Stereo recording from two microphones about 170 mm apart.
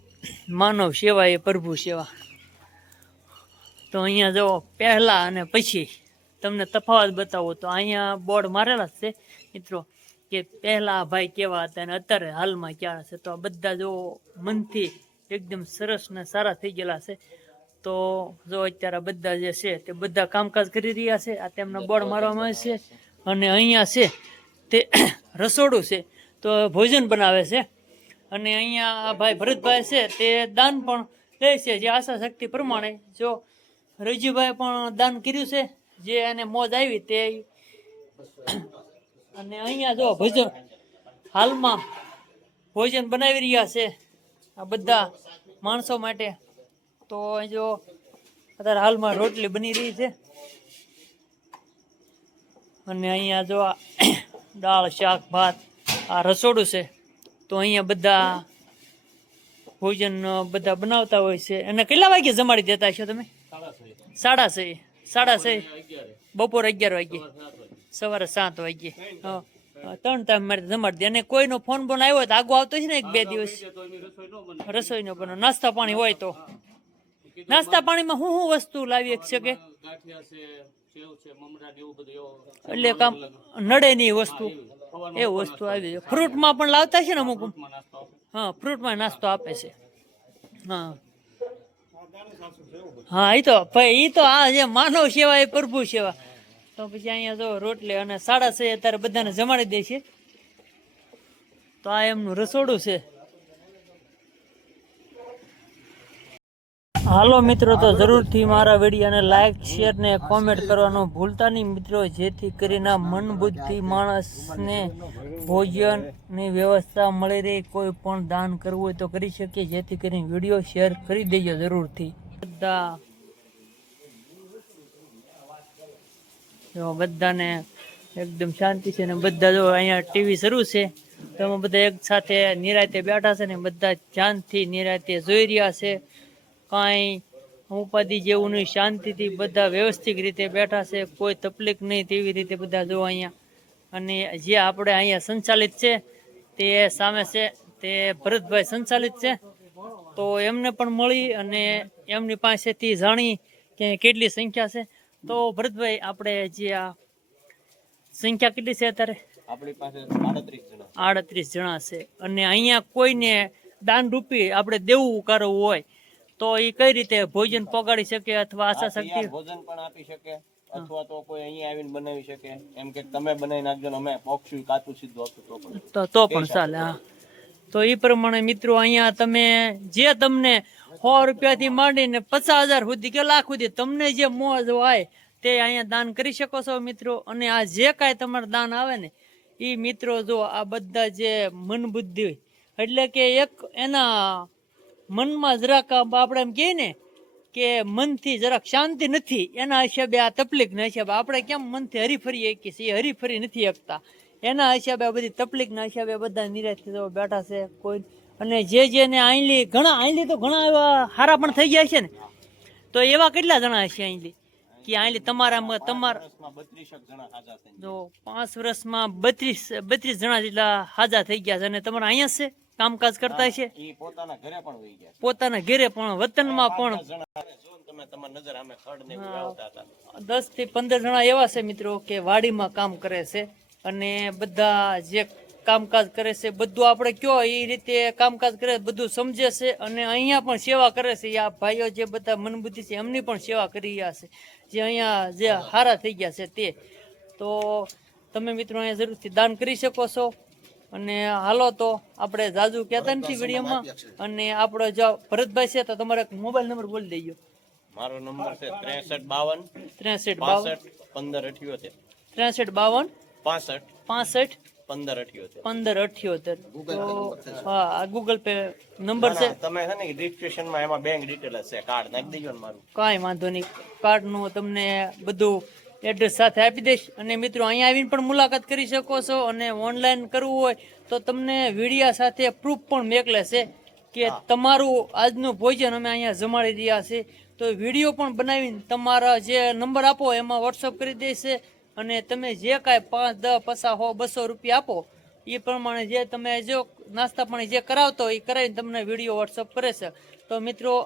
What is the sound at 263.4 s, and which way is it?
Speech, 10° left (ahead or behind).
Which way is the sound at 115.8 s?
20° right (ahead or behind).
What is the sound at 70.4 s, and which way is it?
A man's voice, 10° left (ahead or behind).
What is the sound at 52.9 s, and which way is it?
Speech, 5° left (ahead or behind).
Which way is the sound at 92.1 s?
40° right (ahead or behind).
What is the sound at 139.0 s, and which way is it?
Speech, 10° left (ahead or behind).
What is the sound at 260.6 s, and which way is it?
Speech, 10° left (ahead or behind).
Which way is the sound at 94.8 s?
Centre (ahead or behind).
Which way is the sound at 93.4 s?
5° right (ahead or behind).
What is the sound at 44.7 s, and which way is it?
Speech, 10° left (ahead or behind).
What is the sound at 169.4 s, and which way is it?
Speech, 35° left (ahead or behind).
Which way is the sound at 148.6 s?
5° right (ahead or behind).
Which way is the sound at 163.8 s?
10° right (ahead or behind).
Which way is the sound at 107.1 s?
35° right (ahead or behind).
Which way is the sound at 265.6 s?
5° right (ahead or behind).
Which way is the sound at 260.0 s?
10° right (ahead or behind).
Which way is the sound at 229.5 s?
10° left (ahead or behind).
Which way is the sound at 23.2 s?
25° left (ahead or behind).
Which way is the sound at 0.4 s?
15° left (ahead or behind).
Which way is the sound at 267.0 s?
30° right (ahead or behind).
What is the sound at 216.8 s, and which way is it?
Speech, 35° left (ahead or behind).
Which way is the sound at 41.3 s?
10° left (ahead or behind).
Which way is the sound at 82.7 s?
20° left (ahead or behind).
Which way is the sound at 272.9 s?
5° right (ahead or behind).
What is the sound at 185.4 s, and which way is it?
Speech, 10° left (ahead or behind).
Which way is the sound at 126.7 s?
10° right (ahead or behind).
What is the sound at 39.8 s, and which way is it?
Speech, 45° left (ahead or behind).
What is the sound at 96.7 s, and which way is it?
Speech, 10° right (ahead or behind).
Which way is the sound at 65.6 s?
35° left (ahead or behind).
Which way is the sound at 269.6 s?
10° left (ahead or behind).